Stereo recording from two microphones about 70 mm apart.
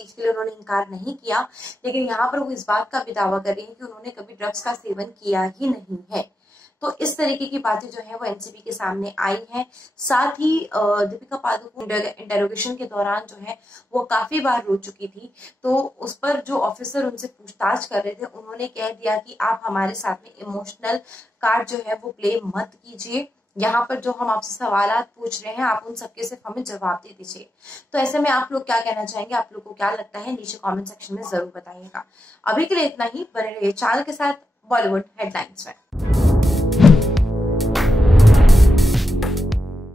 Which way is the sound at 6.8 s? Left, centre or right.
Left.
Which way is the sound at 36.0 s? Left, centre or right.
Centre.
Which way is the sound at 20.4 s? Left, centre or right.
Centre.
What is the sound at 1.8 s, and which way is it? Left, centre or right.
A woman's voice, left.